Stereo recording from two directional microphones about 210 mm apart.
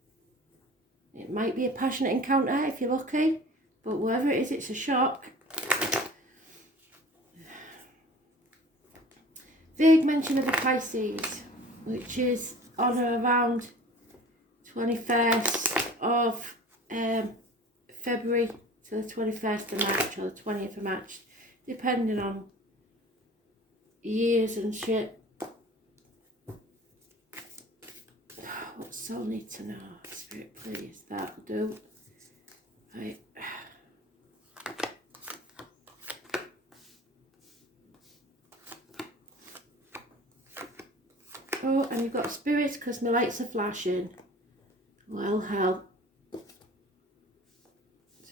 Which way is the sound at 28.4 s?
40° right (ahead or behind).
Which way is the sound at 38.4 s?
10° right (ahead or behind).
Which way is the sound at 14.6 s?
40° right (ahead or behind).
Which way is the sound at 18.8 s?
40° right (ahead or behind).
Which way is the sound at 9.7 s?
35° right (ahead or behind).